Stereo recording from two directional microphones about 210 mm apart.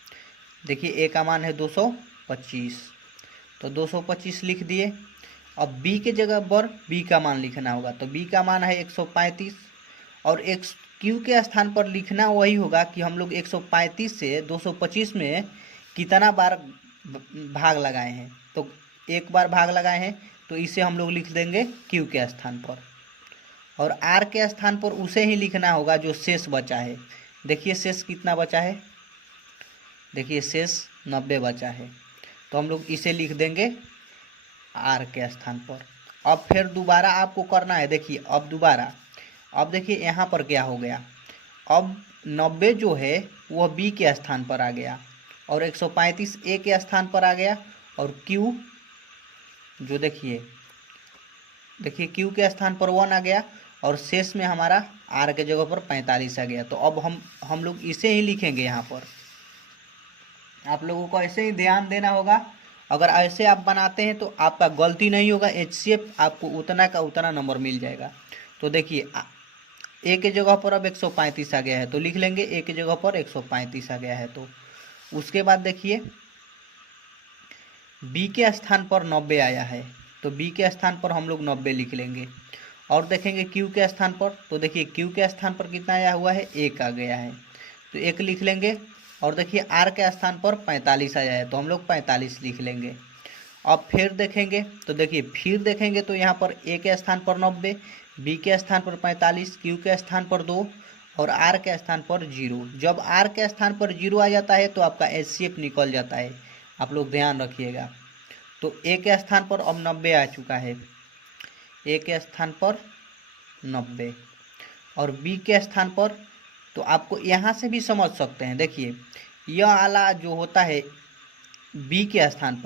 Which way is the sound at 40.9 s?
40° right (ahead or behind).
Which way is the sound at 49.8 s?
35° right (ahead or behind).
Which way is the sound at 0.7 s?
40° right (ahead or behind).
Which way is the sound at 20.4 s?
40° right (ahead or behind).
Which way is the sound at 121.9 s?
40° right (ahead or behind).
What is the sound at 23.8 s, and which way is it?
A man's voice, 40° right (ahead or behind).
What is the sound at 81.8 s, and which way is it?
Speech, 40° right (ahead or behind).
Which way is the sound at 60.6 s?
40° right (ahead or behind).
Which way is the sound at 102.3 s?
40° right (ahead or behind).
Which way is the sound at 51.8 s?
40° right (ahead or behind).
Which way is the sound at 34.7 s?
40° right (ahead or behind).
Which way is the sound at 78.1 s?
40° right (ahead or behind).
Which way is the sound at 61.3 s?
45° right (ahead or behind).